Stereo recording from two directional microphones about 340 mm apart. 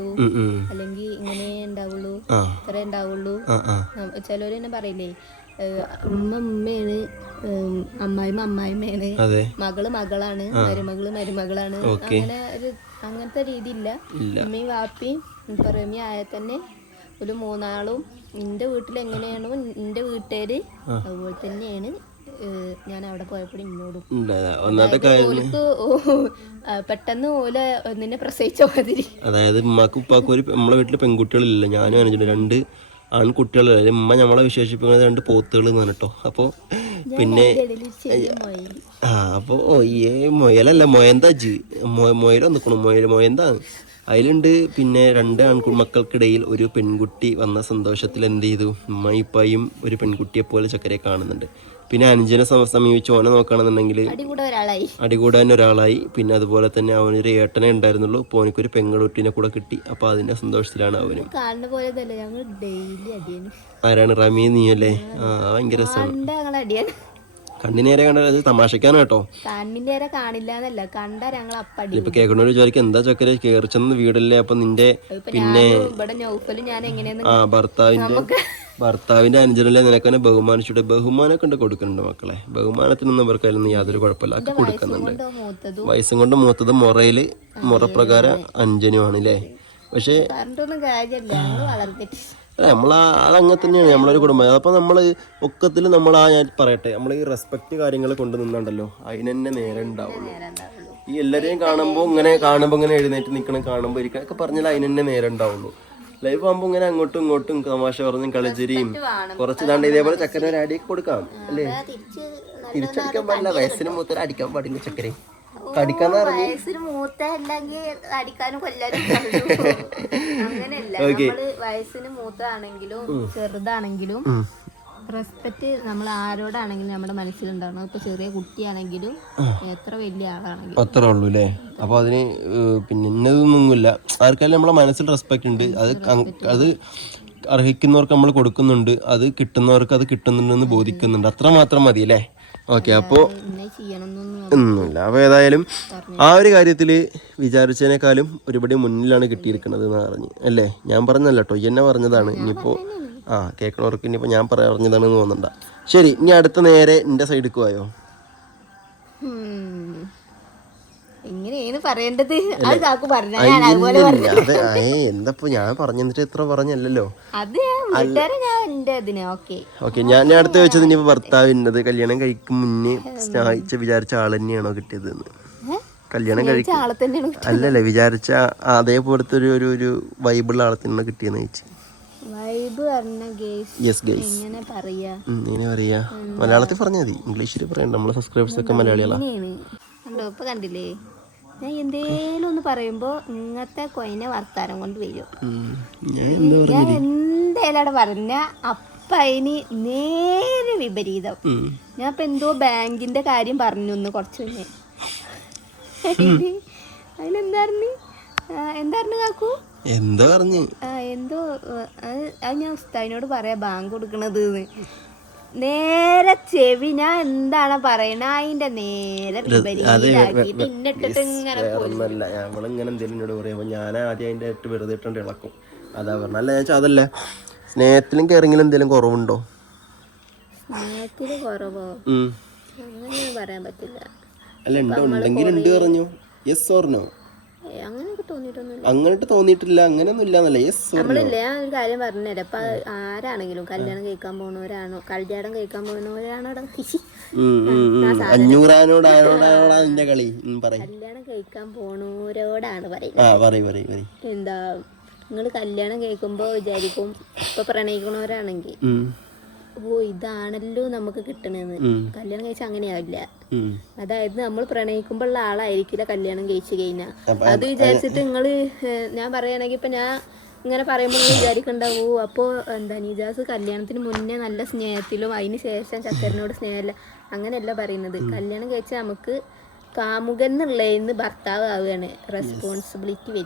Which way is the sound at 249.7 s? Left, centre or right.
Right.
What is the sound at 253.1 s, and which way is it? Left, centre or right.
Speech, right.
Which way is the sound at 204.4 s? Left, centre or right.
Centre.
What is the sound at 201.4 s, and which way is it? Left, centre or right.
Speech, centre.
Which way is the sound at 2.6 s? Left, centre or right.
Left.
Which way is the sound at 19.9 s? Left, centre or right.
Centre.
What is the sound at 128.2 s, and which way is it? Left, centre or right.
A woman's voice, centre.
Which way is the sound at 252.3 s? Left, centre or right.
Centre.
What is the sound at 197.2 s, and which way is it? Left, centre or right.
Speech, centre.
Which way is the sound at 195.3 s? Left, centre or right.
Centre.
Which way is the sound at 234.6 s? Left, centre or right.
Right.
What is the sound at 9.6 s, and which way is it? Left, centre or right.
Speech, left.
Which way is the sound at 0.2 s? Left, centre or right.
Centre.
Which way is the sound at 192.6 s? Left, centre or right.
Centre.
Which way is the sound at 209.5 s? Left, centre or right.
Centre.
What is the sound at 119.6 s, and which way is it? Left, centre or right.
Chuckle, right.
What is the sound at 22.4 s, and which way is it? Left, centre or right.
Speech, centre.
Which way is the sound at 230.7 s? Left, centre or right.
Centre.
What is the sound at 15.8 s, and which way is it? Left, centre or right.
Speech, centre.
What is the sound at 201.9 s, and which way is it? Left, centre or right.
Speech, centre.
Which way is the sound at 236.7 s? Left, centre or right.
Right.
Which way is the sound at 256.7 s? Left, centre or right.
Right.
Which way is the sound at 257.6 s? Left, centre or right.
Centre.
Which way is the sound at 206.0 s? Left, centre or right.
Centre.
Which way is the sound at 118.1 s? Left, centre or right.
Centre.